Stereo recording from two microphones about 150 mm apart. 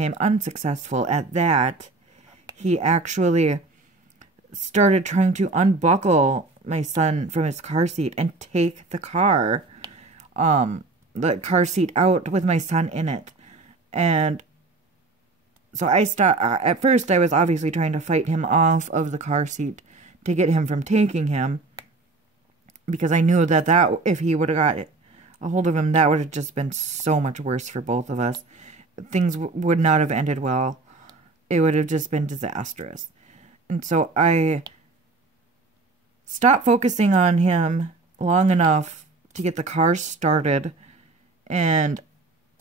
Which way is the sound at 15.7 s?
50° right (ahead or behind).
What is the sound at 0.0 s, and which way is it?
Speech, 50° right (ahead or behind).